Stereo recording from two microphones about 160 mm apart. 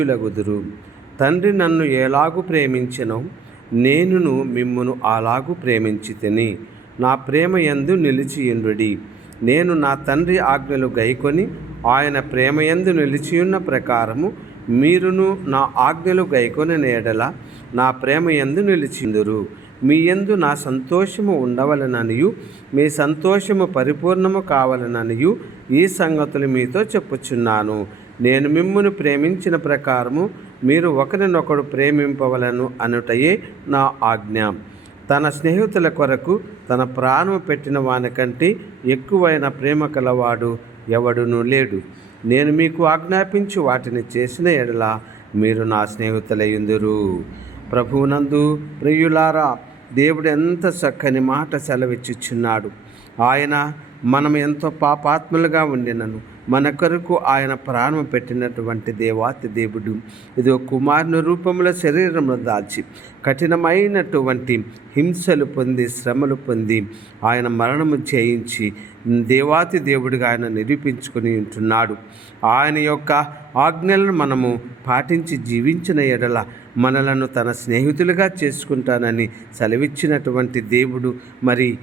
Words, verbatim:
లగుదురు. తండ్రి నన్ను ఎలాగు ప్రేమించెనో నేనును మిమ్మును అలాగు ప్రేమించితిని. నా ప్రేమ యందు నిలిచియుండుడి. నేను నా తండ్రి ఆజ్ఞలు గైకొని ఆయన ప్రేమయందు నిలిచియున్న ప్రకారము మీరును నా ఆజ్ఞలు గైకొని నేడల నా ప్రేమయందు నిలిచిందురు. మీ యందు నా సంతోషము ఉండవలననియు మీ సంతోషము పరిపూర్ణము కావాలననియు ఈ సంగతులు మీతో చెప్పుచున్నాను. నేను మిమ్మును ప్రేమించిన ప్రకారము మీరు ఒకరినొకడు ప్రేమింపవలను అనుటయే నా ఆజ్ఞ. తన స్నేహితుల కొరకు తన ప్రాణము పెట్టిన వానికంటే ఎక్కువైన ప్రేమ కలవాడు ఎవడునూ లేడు. నేను మీకు ఆజ్ఞాపించి వాటిని చేసిన ఎడల మీరు నా స్నేహితులయ్యుందురు. ప్రభువునందు ప్రియులారా, దేవుడు ఎంత చక్కని మాట సెలవిచ్చుచున్నాడు. ఆయన మనం ఎంతో పాపాత్ములుగా ఉండినను మన కొరకు ఆయన ప్రాణం పెట్టినటువంటి దేవాతి దేవుడు ఇదో కుమారుని రూపంలో శరీరంలో దాల్చి కఠినమైనటువంటి హింసలు పొంది శ్రమలు పొంది ఆయన మరణము చేయించి దేవాతి దేవుడిగా ఆయన నిరూపించుకొని ఉంటున్నాడు. ఆయన యొక్క ఆజ్ఞలను మనము పాటించి జీవించిన ఎడల మనలను తన స్నేహితులుగా చేసుకుంటానని సెలవిచ్చినటువంటి దేవుడు మరి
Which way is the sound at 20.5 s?
15° right (ahead or behind).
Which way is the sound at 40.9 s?
15° right (ahead or behind).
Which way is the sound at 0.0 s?
15° right (ahead or behind).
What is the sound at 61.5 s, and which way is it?
A man's voice, 10° right (ahead or behind).